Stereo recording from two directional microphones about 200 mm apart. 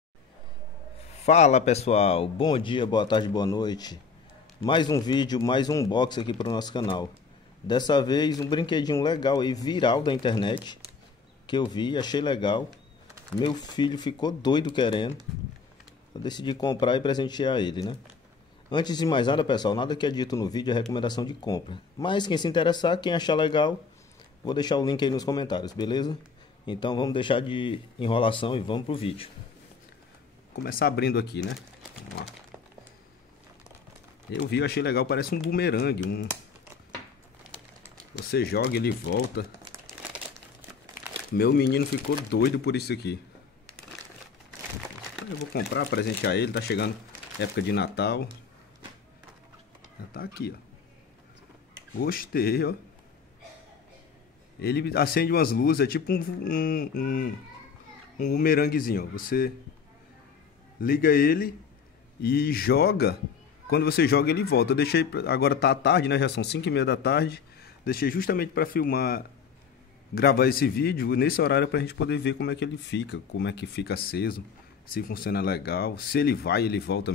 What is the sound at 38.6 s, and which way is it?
Speech, 55° left (ahead or behind).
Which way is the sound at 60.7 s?
45° left (ahead or behind).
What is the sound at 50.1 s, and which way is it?
Speech, 50° left (ahead or behind).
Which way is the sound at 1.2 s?
35° left (ahead or behind).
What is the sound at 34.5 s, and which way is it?
Speech, 55° left (ahead or behind).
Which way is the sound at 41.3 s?
50° left (ahead or behind).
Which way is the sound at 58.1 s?
40° left (ahead or behind).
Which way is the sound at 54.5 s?
55° left (ahead or behind).